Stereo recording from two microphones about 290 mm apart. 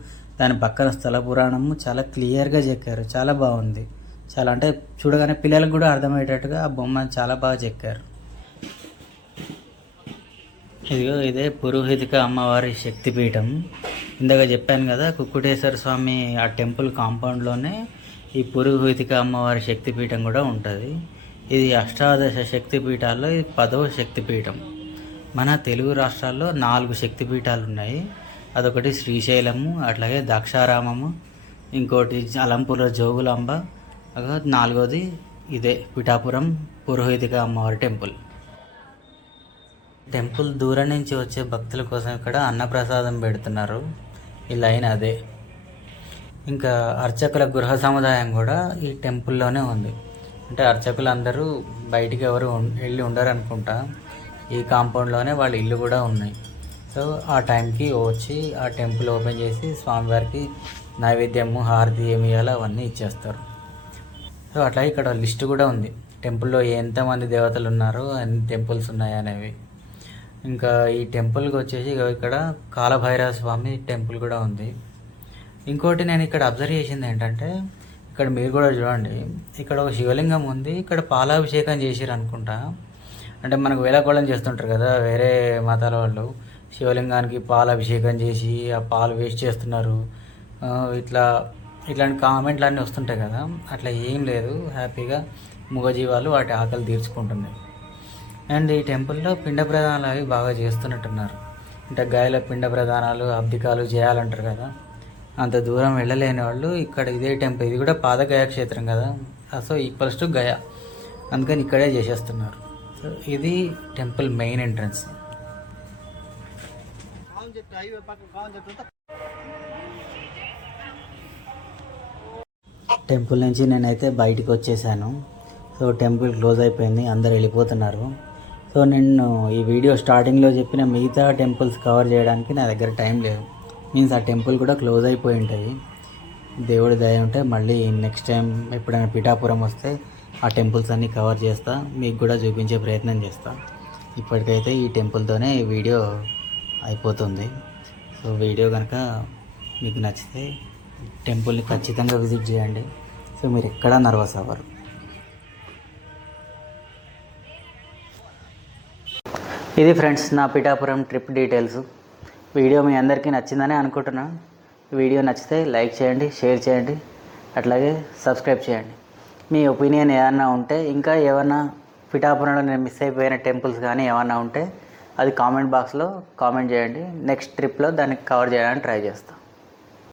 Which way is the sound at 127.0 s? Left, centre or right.
Centre.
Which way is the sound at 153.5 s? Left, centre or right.
Left.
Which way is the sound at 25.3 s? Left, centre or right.
Centre.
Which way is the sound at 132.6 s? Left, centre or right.
Centre.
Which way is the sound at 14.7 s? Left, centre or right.
Centre.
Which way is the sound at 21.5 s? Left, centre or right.
Centre.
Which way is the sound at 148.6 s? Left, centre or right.
Centre.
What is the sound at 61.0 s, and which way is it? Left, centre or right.
Speech, centre.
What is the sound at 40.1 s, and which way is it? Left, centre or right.
Speech, centre.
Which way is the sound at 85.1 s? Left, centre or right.
Left.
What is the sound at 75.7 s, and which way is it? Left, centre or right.
Speech, centre.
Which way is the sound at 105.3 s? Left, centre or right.
Centre.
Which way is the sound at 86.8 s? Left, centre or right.
Centre.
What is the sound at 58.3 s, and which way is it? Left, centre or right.
Speech, left.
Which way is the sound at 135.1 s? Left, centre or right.
Centre.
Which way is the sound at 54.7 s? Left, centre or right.
Centre.